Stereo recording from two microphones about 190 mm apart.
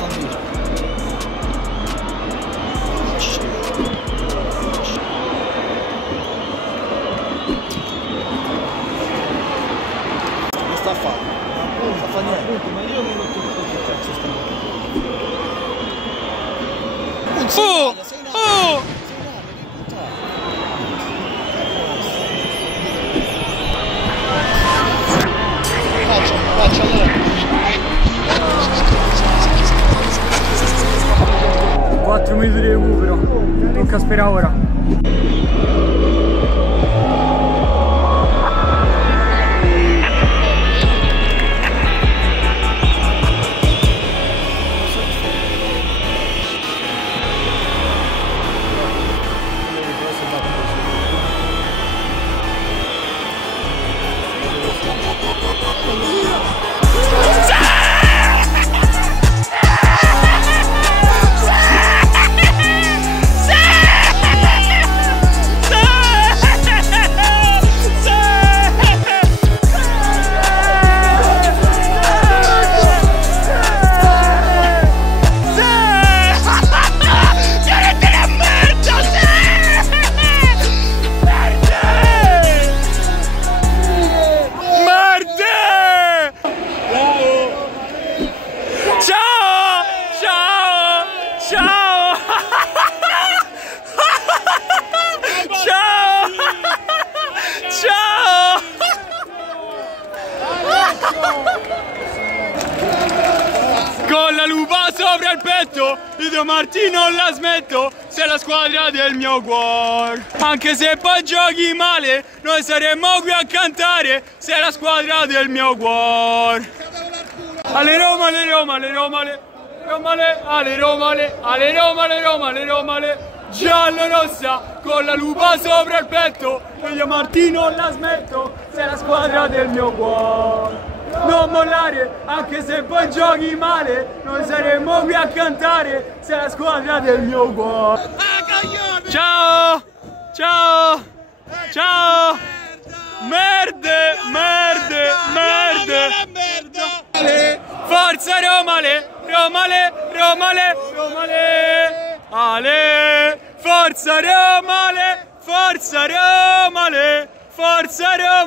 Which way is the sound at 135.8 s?
10° right (ahead or behind).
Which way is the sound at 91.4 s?
10° right (ahead or behind).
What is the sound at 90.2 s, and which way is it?
Music, 5° right (ahead or behind).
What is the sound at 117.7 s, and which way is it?
A man's voice, 15° right (ahead or behind).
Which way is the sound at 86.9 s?
50° right (ahead or behind).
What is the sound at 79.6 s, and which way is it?
Music, 15° right (ahead or behind).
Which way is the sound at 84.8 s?
10° right (ahead or behind).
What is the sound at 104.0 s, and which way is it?
A man's voice, 5° right (ahead or behind).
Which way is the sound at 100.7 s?
Centre (ahead or behind).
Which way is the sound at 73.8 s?
15° right (ahead or behind).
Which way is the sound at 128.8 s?
5° right (ahead or behind).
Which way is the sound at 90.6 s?
10° right (ahead or behind).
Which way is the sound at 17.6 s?
Centre (ahead or behind).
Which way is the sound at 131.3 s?
5° right (ahead or behind).